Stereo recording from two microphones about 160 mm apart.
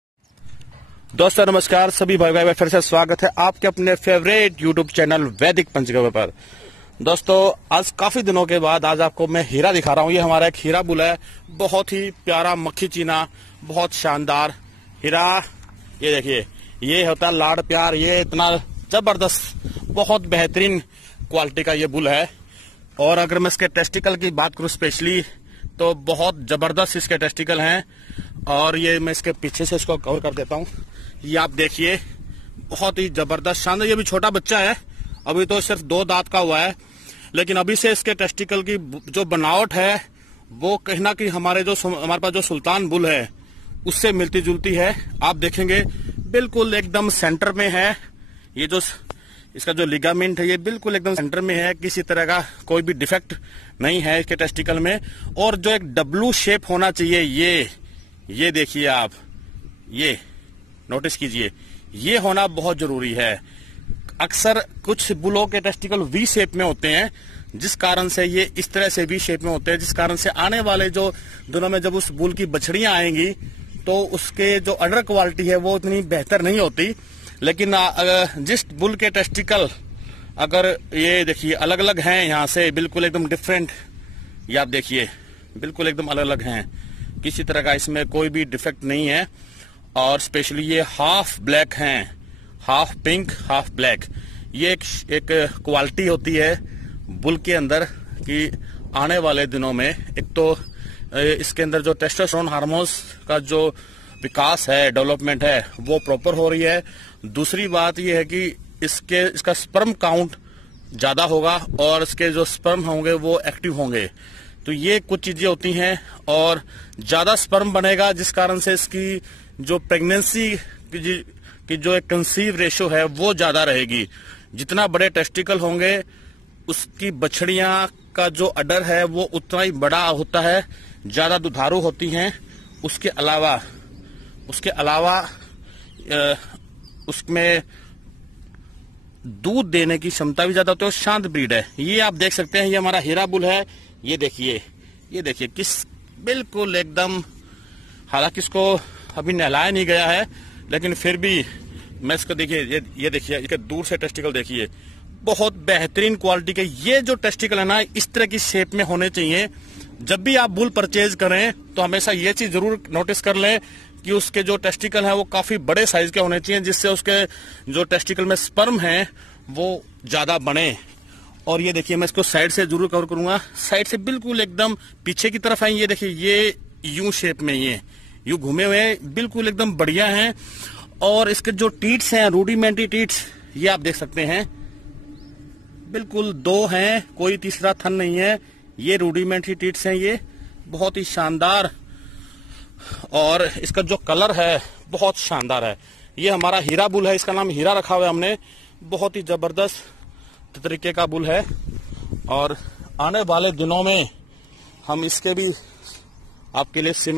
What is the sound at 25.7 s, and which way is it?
Speech, centre (ahead or behind).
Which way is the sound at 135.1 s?
20° left (ahead or behind).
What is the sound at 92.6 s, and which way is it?
A man's voice, centre (ahead or behind).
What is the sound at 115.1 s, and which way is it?
A man's voice, centre (ahead or behind).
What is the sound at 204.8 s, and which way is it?
Speech, 20° left (ahead or behind).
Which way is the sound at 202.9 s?
35° left (ahead or behind).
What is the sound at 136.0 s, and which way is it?
Speech, 5° left (ahead or behind).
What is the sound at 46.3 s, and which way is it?
A man's voice, centre (ahead or behind).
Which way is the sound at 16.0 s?
Centre (ahead or behind).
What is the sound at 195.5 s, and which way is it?
A man's voice, centre (ahead or behind).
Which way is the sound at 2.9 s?
20° left (ahead or behind).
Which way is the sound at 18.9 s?
Centre (ahead or behind).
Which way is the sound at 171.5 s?
10° right (ahead or behind).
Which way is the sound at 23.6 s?
15° left (ahead or behind).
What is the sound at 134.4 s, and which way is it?
A man's voice, centre (ahead or behind).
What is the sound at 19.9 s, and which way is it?
Speech, 10° left (ahead or behind).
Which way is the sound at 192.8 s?
Centre (ahead or behind).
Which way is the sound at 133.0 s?
10° left (ahead or behind).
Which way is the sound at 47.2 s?
10° left (ahead or behind).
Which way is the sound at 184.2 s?
5° right (ahead or behind).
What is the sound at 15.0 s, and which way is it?
A man's voice, 15° left (ahead or behind).